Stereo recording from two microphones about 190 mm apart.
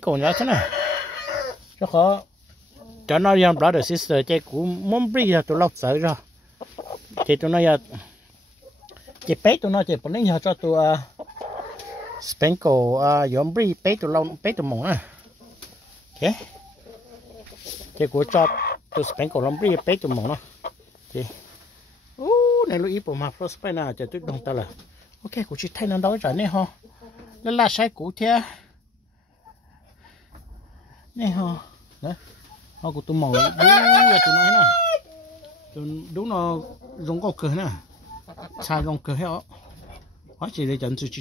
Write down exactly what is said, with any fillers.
cậu nhá thế này cho khó cho nó yang brother sister chơi cũng muốn bri là tụi lóc sợ rồi chơi tụi nó giờ chơi bé tụi nó chơi bọn nó cho tụi sprinkle giống bri bé tụi lâu bé tụi mỏng à ok chơi của cho tụi sprinkle lông bri bé tụi mỏng nó thì này lưu ý bộ mặt frostbite nào cho tôi đồng ta là ok của chị thay nó đó rồi nè ho nó là sai cũ thế nè ho đấy họ của tôi màu đúng là tụi nó nè tụi đúng nó giống con cười nè sai con cười hết ó chỉ để chọn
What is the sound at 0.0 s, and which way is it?
Speech, 10° right (ahead or behind).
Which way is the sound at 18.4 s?
55° left (ahead or behind).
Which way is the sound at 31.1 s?
15° left (ahead or behind).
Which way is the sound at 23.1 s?
15° left (ahead or behind).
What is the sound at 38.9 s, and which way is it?
Speech, 5° left (ahead or behind).